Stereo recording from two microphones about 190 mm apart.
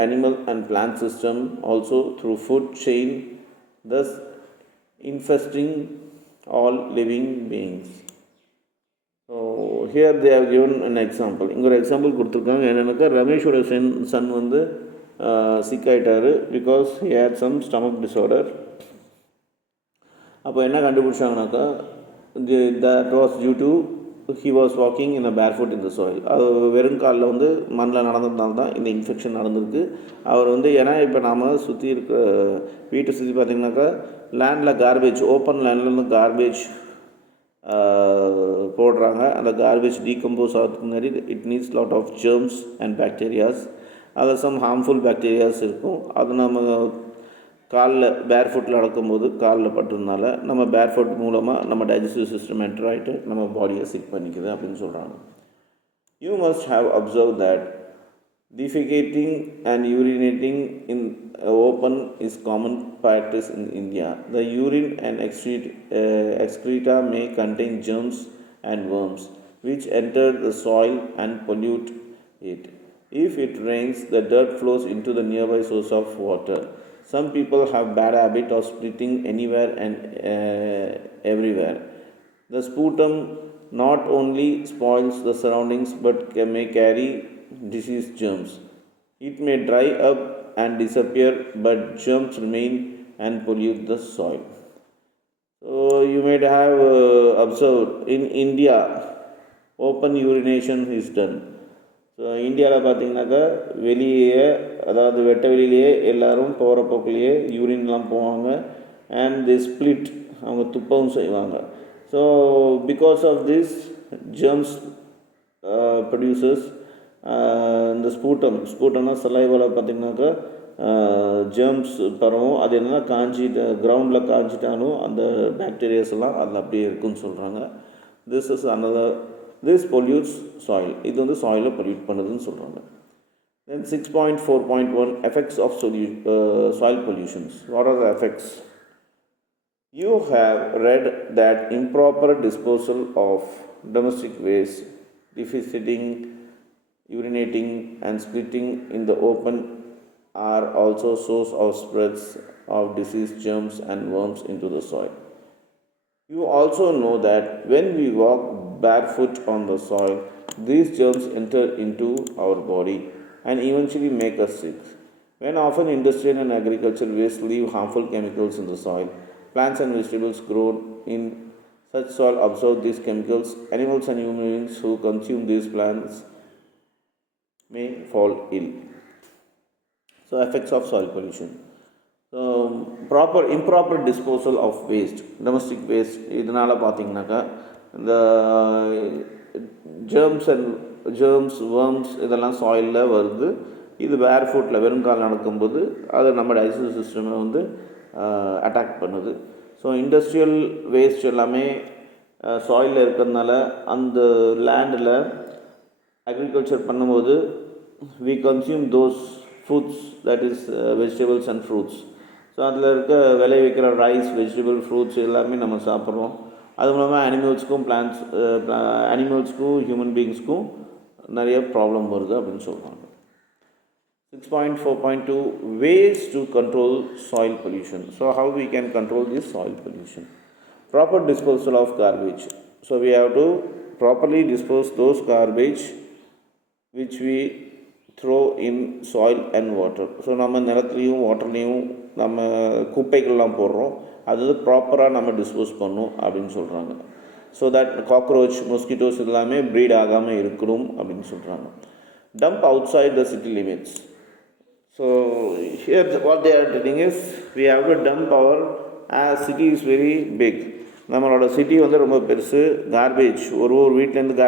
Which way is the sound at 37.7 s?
35° right (ahead or behind).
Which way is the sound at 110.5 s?
30° right (ahead or behind).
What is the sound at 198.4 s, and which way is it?
A man's voice, 30° right (ahead or behind).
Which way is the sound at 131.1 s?
35° right (ahead or behind).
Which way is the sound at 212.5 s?
30° right (ahead or behind).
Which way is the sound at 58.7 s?
35° right (ahead or behind).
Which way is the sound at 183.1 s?
35° right (ahead or behind).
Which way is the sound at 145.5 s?
35° right (ahead or behind).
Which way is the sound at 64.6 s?
35° right (ahead or behind).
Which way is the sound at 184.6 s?
25° right (ahead or behind).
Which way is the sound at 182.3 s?
30° right (ahead or behind).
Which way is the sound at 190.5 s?
25° right (ahead or behind).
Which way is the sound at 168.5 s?
70° right (ahead or behind).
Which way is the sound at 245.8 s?
35° right (ahead or behind).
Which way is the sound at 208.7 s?
30° right (ahead or behind).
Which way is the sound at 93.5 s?
25° right (ahead or behind).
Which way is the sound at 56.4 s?
35° right (ahead or behind).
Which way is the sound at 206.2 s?
25° right (ahead or behind).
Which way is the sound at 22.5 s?
30° right (ahead or behind).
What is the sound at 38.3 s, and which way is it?
Mantra, 25° right (ahead or behind).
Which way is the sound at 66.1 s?
35° right (ahead or behind).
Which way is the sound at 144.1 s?
20° left (ahead or behind).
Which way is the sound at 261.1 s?
35° right (ahead or behind).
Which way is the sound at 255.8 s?
35° right (ahead or behind).